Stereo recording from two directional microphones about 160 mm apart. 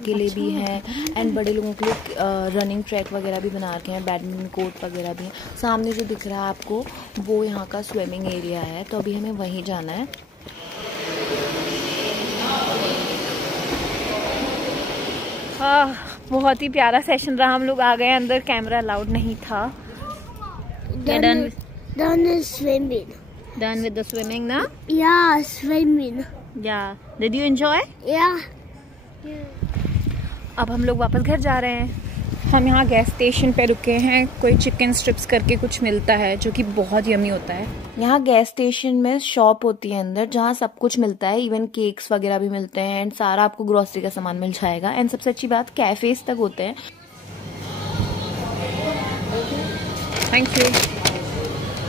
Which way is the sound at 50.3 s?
65° right (ahead or behind).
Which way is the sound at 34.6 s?
90° right.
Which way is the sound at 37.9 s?
40° left (ahead or behind).